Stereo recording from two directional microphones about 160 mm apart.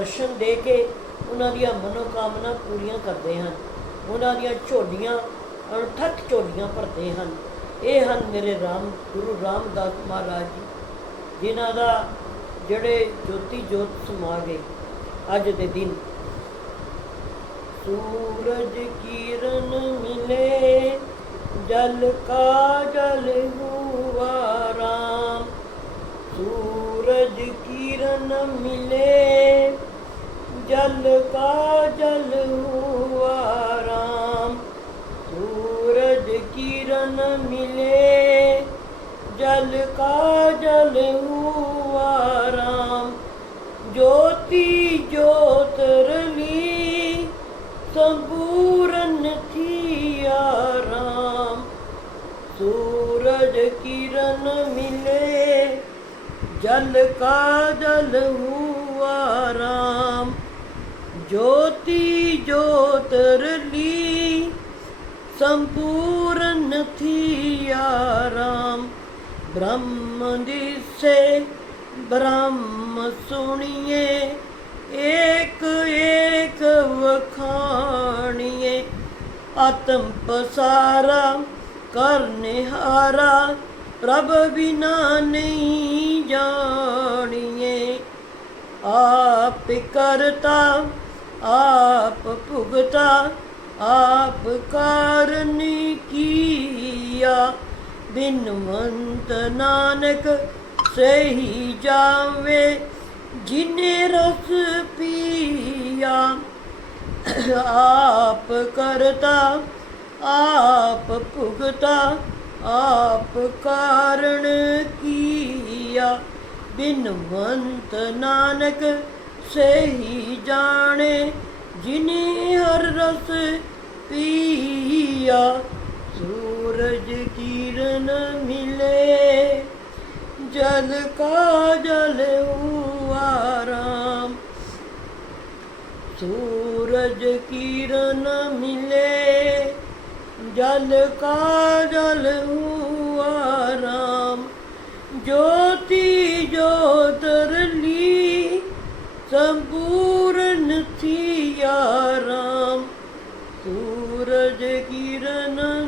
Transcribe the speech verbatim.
ਦਰਸ਼ਨ ਦੇ ਕੇ ਉਹਨਾਂ ਦੀਆਂ ਮਨੋਕਾਮਨਾ ਪੂਰੀਆਂ ਕਰਦੇ ਹਨ। ਉਹਨਾਂ ਦੀਆਂ ਝੋਲੀਆਂ ਅਣਥੱਕ ਝੋਲੀਆਂ ਭਰਦੇ ਹਨ। ਇਹ ਹਨ ਮੇਰੇ ਰਾਮ ਗੁਰੂ ਰਾਮਦਾਸ ਮਹਾਰਾਜ ਜੀ, ਜਿਨ੍ਹਾਂ ਦਾ ਜਿਹੜੇ ਜੋਤੀ ਜੋਤ ਸਮਾ ਗਏ ਅੱਜ ਦੇ ਦਿਨ। सूरज किरण मिले जल का जल हुआ राम, सूरज किरण मिले जल का जल हुआ राम, सूरज किरण मिले जल का जल हुआ राम, ज्योति ज्योत रली संपूर्ण थिया राम, सूरज किरण मिले जल का जल हुआ राम, ज्योति ज्योत रली संपूर्ण थिया राम, ब्रह्म दिसे ब्रह्म सुनिए एक एक वखाणिए, आत्म पसारा करने हारा प्रभ बिना नहीं जानिए, आप करता आप भुगता आप कारण किया, बिनवंत नानक सही जावे जिने रस पिया, आप करता आप भुगता आप कारण किया, बिनवंत नानक सही जाने जिने हर रस पिया, सूरज किरण मिले जल का जल हुआ राम, सूरज किरण मिले जल का जल हुआ राम, ज्योति ज्योत रली संपूर्ण थिया राम, सूरज किरण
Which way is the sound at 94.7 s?
Centre (ahead or behind).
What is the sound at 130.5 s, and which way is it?
Music, centre (ahead or behind).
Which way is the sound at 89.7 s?
5° left (ahead or behind).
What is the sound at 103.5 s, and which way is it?
Music, centre (ahead or behind).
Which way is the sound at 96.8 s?
Centre (ahead or behind).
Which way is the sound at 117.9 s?
Centre (ahead or behind).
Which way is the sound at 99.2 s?
Centre (ahead or behind).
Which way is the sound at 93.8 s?
Centre (ahead or behind).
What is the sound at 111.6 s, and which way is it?
Music, centre (ahead or behind).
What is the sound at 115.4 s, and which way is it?
Music, 30° left (ahead or behind).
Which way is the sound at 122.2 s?
Centre (ahead or behind).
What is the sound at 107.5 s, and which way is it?
Music, centre (ahead or behind).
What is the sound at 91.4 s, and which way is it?
Music, centre (ahead or behind).